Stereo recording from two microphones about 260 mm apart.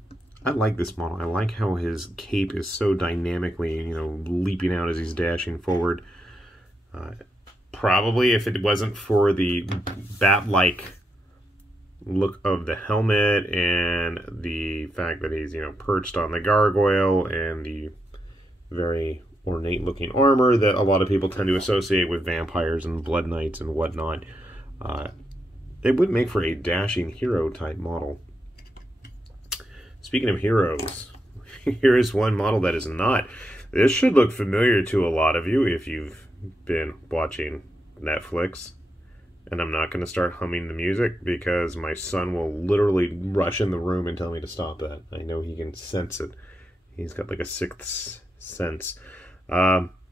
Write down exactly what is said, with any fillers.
I like this model. I like how his cape is so dynamically, you know, leaping out as he's dashing forward. Uh, probably if it wasn't for the bat-like look of the helmet and the fact that he's, you know, perched on the gargoyle and the very ornate-looking armor that a lot of people tend to associate with vampires and blood knights and whatnot, uh, it would make for a dashing hero-type model. Speaking of heroes, here is one model that is not. This should look familiar to a lot of you if you've been watching Netflix. And I'm not going to start humming the music because my son will literally rush in the room and tell me to stop that. I know he can sense it. He's got like a sixth sense. Um,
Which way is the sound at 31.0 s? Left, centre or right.
Centre.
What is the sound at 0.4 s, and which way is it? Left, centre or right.
Speech, centre.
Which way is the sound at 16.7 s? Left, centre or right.
Centre.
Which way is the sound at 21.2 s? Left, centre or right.
Centre.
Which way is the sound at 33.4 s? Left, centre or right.
Centre.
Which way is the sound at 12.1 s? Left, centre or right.
Centre.